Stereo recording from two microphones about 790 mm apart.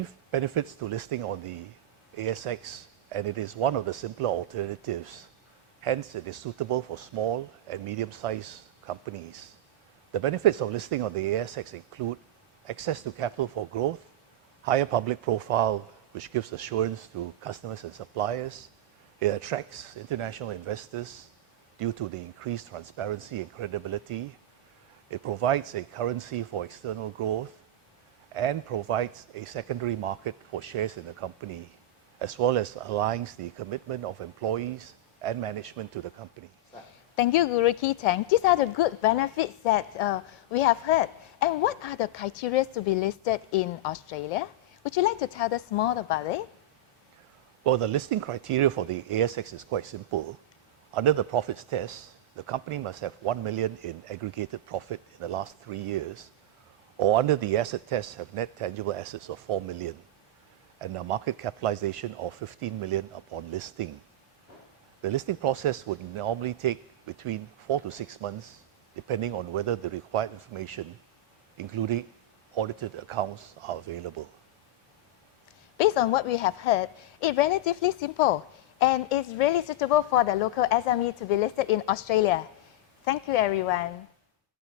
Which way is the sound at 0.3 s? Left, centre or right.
Right.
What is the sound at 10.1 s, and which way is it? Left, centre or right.
Speech, right.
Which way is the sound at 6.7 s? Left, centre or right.
Right.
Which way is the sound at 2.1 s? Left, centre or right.
Right.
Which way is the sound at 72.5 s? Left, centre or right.
Right.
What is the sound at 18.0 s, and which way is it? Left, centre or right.
Speech, right.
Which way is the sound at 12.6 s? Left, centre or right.
Right.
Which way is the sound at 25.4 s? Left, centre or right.
Right.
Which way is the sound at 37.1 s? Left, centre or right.
Left.